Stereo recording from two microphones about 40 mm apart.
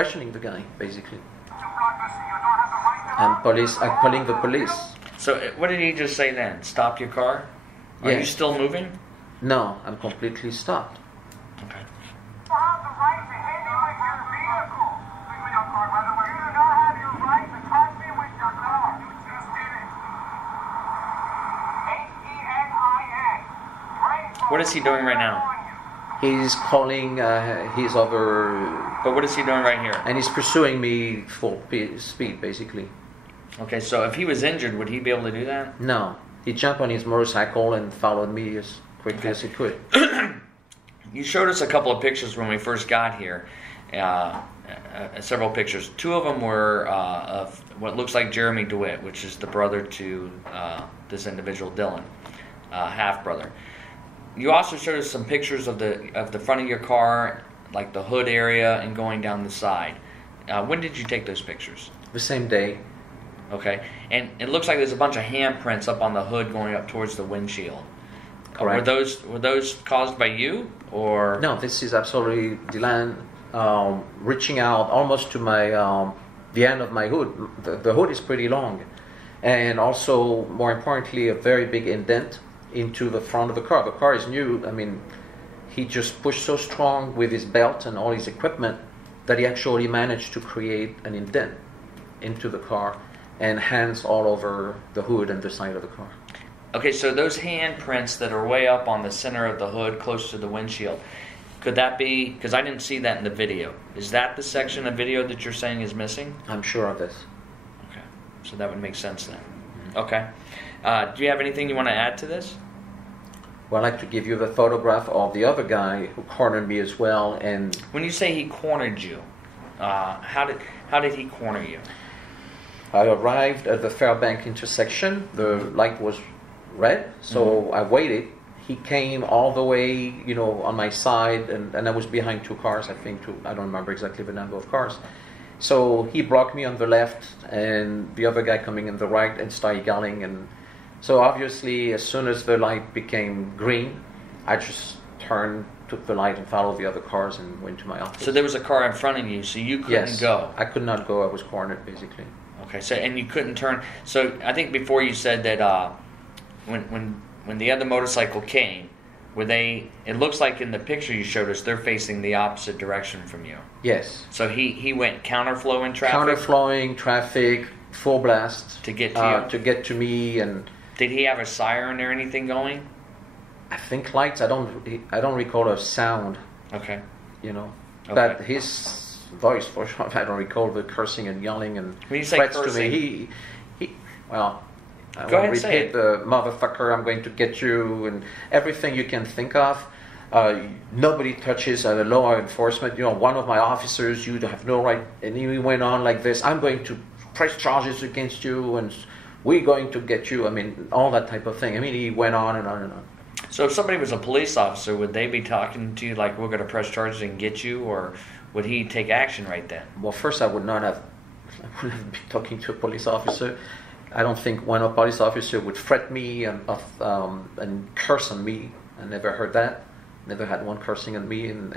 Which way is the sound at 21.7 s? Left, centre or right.
Right.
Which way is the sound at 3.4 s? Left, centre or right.
Left.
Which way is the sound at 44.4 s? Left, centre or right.
Centre.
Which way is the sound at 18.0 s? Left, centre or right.
Centre.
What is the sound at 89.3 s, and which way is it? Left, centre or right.
Speech, left.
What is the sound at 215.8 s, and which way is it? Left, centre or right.
Speech, centre.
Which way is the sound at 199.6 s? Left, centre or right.
Left.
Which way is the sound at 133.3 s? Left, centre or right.
Centre.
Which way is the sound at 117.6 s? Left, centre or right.
Centre.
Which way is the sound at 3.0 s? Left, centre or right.
Left.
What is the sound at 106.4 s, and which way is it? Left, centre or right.
Speech, left.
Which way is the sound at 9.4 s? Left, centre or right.
Left.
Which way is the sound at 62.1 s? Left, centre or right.
Left.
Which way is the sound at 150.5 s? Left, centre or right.
Left.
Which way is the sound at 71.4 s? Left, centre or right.
Left.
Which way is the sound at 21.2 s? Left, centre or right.
Right.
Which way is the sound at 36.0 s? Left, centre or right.
Left.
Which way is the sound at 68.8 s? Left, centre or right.
Centre.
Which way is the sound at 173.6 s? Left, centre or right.
Left.